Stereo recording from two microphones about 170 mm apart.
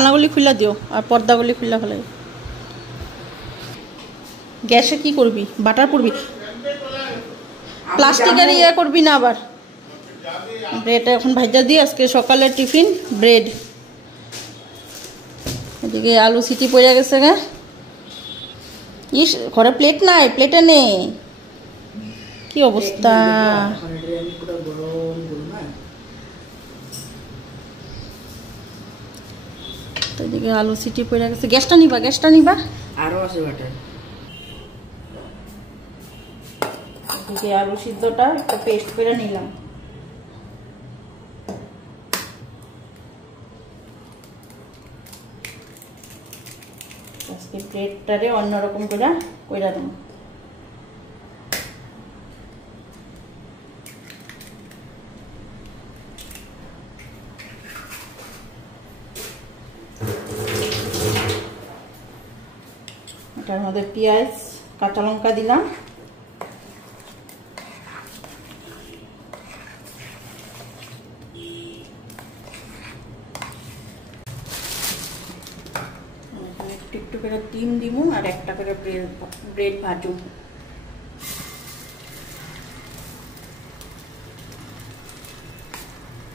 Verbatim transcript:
জানালাগুলি খুলে দিও আর পর্দাগুলি খুলে ফেলে। গ্যাসে কি করবি? বাটার করবি? প্লাস্টিকের ইয়ে করবি না আবার? ব্রেড এখন ভাজা দিই। আজকে সকালের টিফিন ব্রেড। এদিকে আলু সিটি পড়ে গেছে গা। ইস, ঘরে প্লেট নাই, প্লেটে নেই। কি অবস্থা! এদিকে আলু সিটি পড়ে গেছে। গ্যাসটা নিবা, গ্যাসটা নিবা। আরো আছে বাটার। এদিকে আলু সিদ্ধটা একটা পেস্ট করে নিলাম। আজকে ব্রেডটারে অন্যরকম করে কইরা দেব। এটার মধ্যে পেঁয়াজ কাঁচা লঙ্কা দিলাম। একটু করে ডিম দিব আর একটা করে ব্রেড ভাজু।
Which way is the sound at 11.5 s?
50° right (ahead or behind).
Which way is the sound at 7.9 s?
30° right (ahead or behind).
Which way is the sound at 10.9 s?
20° right (ahead or behind).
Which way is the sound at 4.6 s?
15° right (ahead or behind).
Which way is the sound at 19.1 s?
25° right (ahead or behind).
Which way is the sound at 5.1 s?
35° right (ahead or behind).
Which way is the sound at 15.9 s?
25° right (ahead or behind).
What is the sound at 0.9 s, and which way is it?
A woman's voice, 30° right (ahead or behind).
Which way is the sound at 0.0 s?
40° right (ahead or behind).